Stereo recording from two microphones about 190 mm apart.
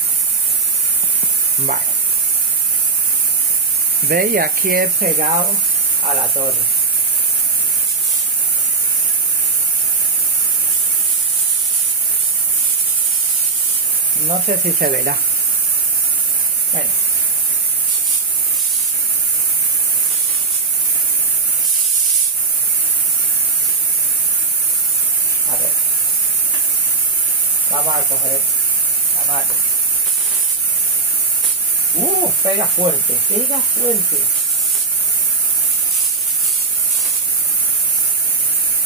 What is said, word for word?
Vale. ¿Veis? Aquí he pegado a la torre. No sé si se verá. Bueno. A ver. Vamos a coger la mano. Uh, pega fuerte, pega fuerte.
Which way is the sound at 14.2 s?
45° right (ahead or behind).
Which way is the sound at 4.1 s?
50° right (ahead or behind).